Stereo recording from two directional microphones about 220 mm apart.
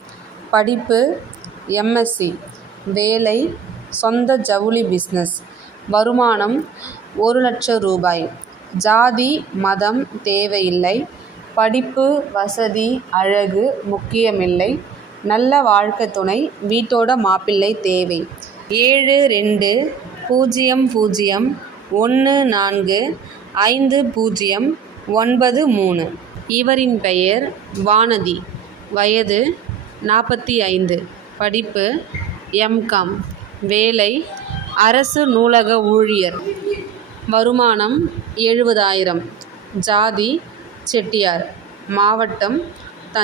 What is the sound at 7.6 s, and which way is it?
Speech, 15° left (ahead or behind).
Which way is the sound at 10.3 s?
5° right (ahead or behind).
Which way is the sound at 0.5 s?
15° right (ahead or behind).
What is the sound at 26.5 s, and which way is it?
A man's voice, 35° right (ahead or behind).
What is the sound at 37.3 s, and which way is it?
A man's voice, 30° right (ahead or behind).